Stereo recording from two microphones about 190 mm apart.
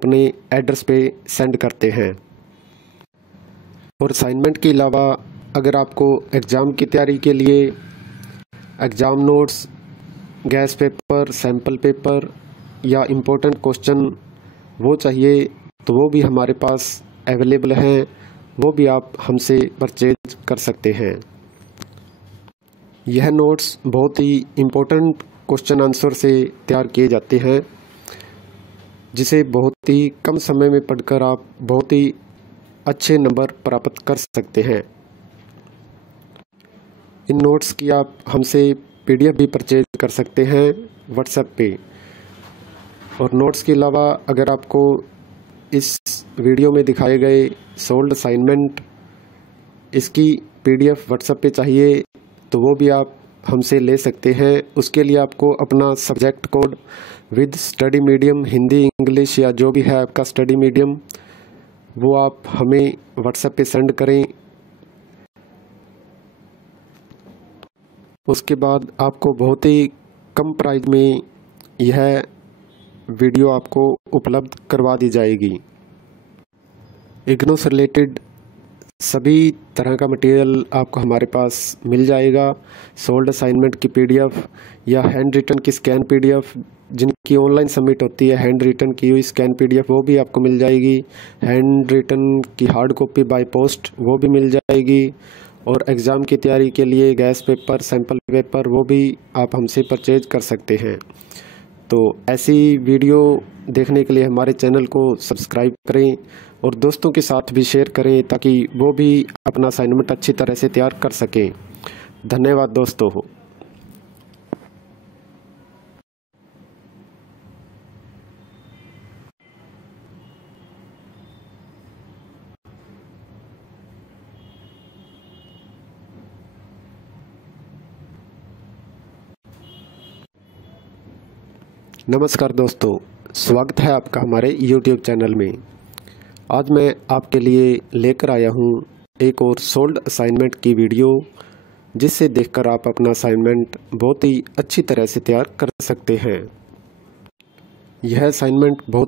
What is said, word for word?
अपने एड्रेस पे सेंड करते हैं। और असाइनमेंट के अलावा अगर आपको एग्ज़ाम की तैयारी के लिए exam notes, gas paper, sample paper या इम्पोर्टेंट क्वेश्चन वो चाहिए तो वो भी हमारे पास अवेलेबल हैं, वो भी आप हमसे परचेज कर सकते हैं। यह नोट्स बहुत ही इम्पोर्टेंट क्वेश्चन आंसर से तैयार किए जाते हैं, जिसे बहुत ही कम समय में पढ़कर आप बहुत ही अच्छे नंबर प्राप्त कर सकते हैं। इन नोट्स की आप हमसे पीडीएफ भी परचेज कर सकते हैं व्हाट्सएप पे। और नोट्स के अलावा अगर आपको इस वीडियो में दिखाए गए सोल्ड असाइनमेंट इसकी पीडीएफ व्हाट्सएप पे चाहिए तो वो भी आप हमसे ले सकते हैं। उसके लिए आपको अपना subject code with study medium, Hindi, English या जो भी है आपका स्टडी मीडियम, वो आप हमें व्हाट्सएप पे सेंड करें। उसके बाद आपको बहुत ही कम प्राइस में यह वीडियो आपको उपलब्ध करवा दी जाएगी। इग्नू से रिलेटेड सभी तरह का मटेरियल आपको हमारे पास मिल जाएगा। सोल्ड असाइनमेंट की पीडीएफ या हैंड रिटन की स्कैन पीडीएफ, जिनकी ऑनलाइन सबमिट होती है, हैंड रिटन की हुई स्कैन पीडीएफ वो भी आपको मिल जाएगी। हैंड रिटन की हार्ड कॉपी बाय पोस्ट वो भी मिल जाएगी। और एग्ज़ाम की तैयारी के लिए गैस पेपर, सैम्पल पेपर वो भी आप हमसे परचेज कर सकते हैं। तो ऐसी वीडियो देखने के लिए हमारे चैनल को सब्सक्राइब करें और दोस्तों के साथ भी शेयर करें ताकि वो भी अपना असाइनमेंट अच्छी तरह से तैयार कर सकें। धन्यवाद दोस्तों। नमस्कार दोस्तों, स्वागत है आपका हमारे यूट्यूब चैनल में। आज मैं आपके लिए लेकर आया हूँ एक और सोल्ड असाइनमेंट की वीडियो, जिससे देखकर आप अपना असाइनमेंट बहुत ही अच्छी तरह से तैयार कर सकते हैं। यह असाइनमेंट बहुत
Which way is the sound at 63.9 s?
60° right (ahead or behind).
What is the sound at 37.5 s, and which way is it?
Speech, 55° right (ahead or behind).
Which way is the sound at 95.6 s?
55° right (ahead or behind).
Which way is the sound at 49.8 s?
60° right (ahead or behind).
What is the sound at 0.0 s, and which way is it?
Speech, 65° right (ahead or behind).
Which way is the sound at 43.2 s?
50° right (ahead or behind).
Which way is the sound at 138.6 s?
35° right (ahead or behind).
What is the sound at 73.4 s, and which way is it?
Speech, 55° right (ahead or behind).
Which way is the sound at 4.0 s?
65° right (ahead or behind).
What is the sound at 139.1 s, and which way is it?
Speech, 60° right (ahead or behind).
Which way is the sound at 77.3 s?
70° right (ahead or behind).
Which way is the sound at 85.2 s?
65° right (ahead or behind).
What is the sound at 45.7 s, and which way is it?
Speech, 60° right (ahead or behind).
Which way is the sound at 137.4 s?
60° right (ahead or behind).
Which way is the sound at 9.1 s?
45° right (ahead or behind).